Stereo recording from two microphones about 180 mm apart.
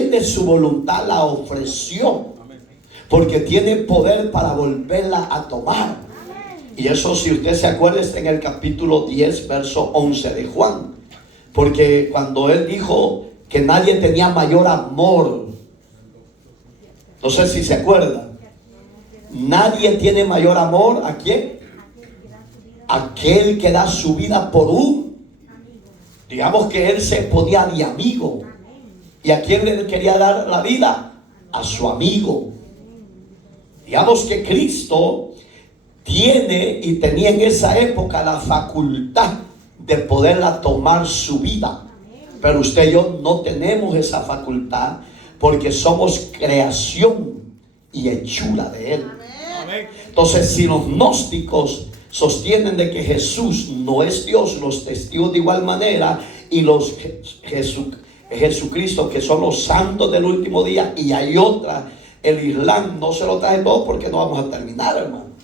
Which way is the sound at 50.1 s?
40° left (ahead or behind).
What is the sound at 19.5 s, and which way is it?
Speech, 35° left (ahead or behind).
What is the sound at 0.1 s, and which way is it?
Speech, 35° left (ahead or behind).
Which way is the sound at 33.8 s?
35° left (ahead or behind).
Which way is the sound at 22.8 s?
35° left (ahead or behind).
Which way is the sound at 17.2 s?
40° left (ahead or behind).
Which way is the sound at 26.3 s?
35° left (ahead or behind).